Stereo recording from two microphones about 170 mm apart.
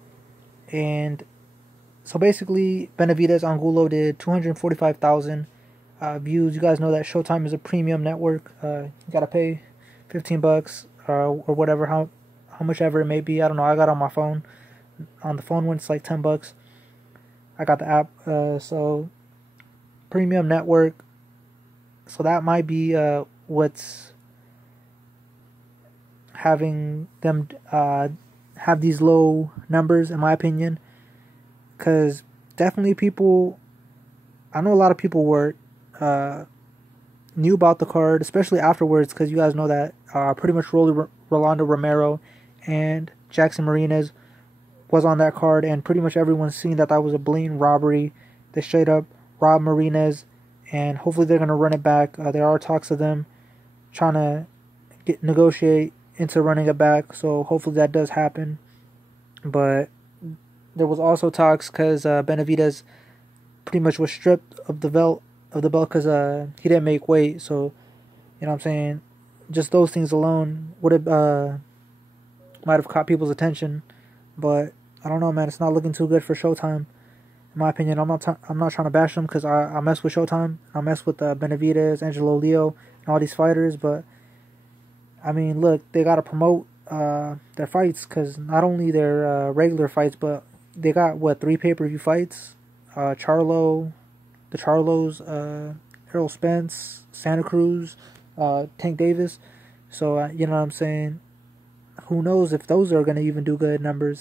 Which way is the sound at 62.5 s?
Centre (ahead or behind).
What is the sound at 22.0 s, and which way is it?
Speech, 5° right (ahead or behind).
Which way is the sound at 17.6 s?
10° right (ahead or behind).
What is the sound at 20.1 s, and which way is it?
Speech, 5° right (ahead or behind).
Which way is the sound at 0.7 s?
10° right (ahead or behind).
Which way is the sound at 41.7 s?
5° right (ahead or behind).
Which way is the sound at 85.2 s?
10° right (ahead or behind).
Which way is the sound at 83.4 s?
10° right (ahead or behind).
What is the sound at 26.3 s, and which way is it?
Speech, 5° right (ahead or behind).